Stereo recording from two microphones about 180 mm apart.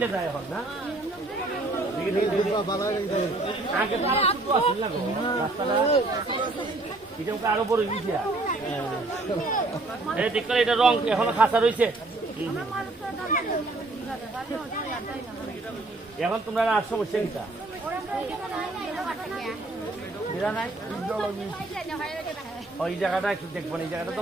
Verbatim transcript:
ना আরো বড় এটা রং এখনো খাসা রয়েছে এখন তোমরা আর সমস্যা কিটা নাই ওই জায়গাটা একটু দেখবো এই জায়গাটা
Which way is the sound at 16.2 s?
5° right (ahead or behind).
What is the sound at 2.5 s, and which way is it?
Speech, 20° left (ahead or behind).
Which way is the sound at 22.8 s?
Centre (ahead or behind).